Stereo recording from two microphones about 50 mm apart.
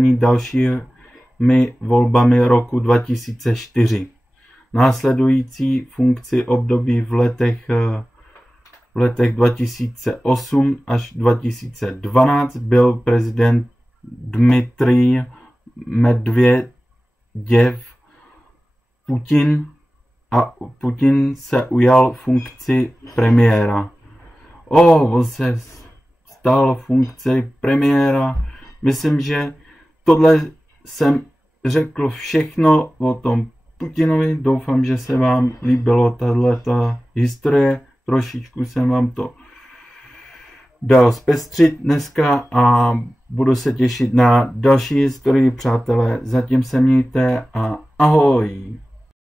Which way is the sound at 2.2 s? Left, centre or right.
Centre.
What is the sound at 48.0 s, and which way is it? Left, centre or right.
Speech, centre.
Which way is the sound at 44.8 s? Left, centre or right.
Centre.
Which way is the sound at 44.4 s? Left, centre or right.
Left.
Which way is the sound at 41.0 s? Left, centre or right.
Centre.